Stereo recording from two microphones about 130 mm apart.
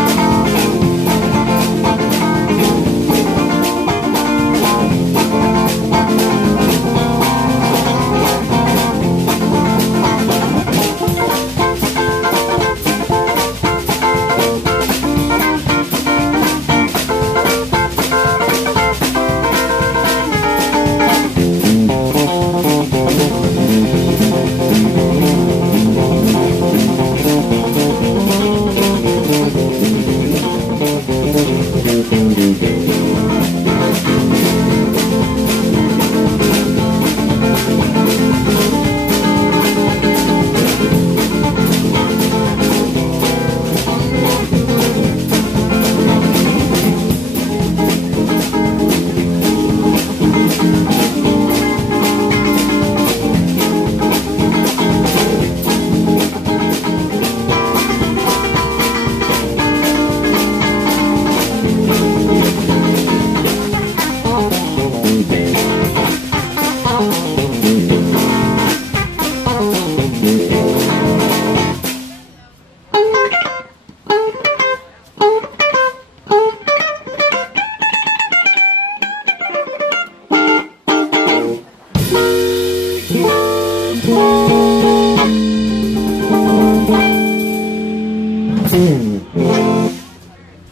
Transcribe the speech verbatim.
Mm.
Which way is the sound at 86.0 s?
30° right (ahead or behind).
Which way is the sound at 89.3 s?
25° right (ahead or behind).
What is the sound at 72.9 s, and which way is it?
Music, 25° right (ahead or behind).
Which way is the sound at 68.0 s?
30° right (ahead or behind).